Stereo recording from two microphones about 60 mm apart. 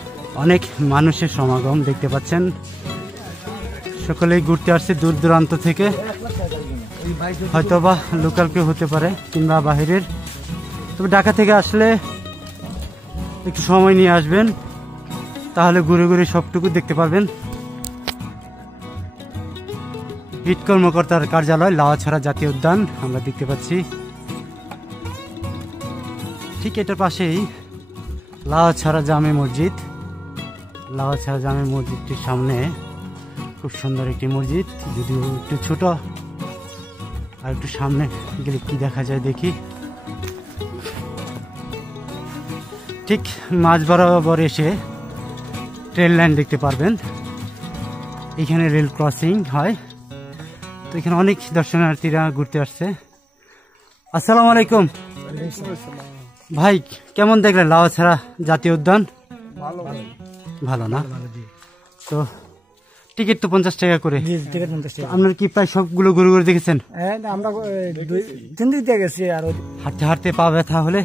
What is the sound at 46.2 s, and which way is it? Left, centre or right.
Speech, centre.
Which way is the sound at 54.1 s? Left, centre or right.
Left.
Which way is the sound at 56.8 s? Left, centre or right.
Left.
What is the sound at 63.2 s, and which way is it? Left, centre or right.
A man's voice, left.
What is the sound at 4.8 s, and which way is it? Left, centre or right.
Speech, centre.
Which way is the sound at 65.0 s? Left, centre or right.
Left.